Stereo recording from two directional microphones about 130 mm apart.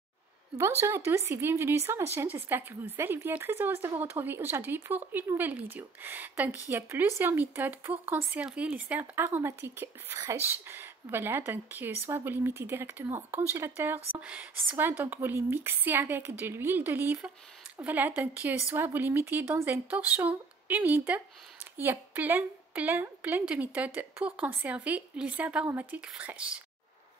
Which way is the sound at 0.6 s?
20° right (ahead or behind).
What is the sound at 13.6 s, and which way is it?
Speech, 15° right (ahead or behind).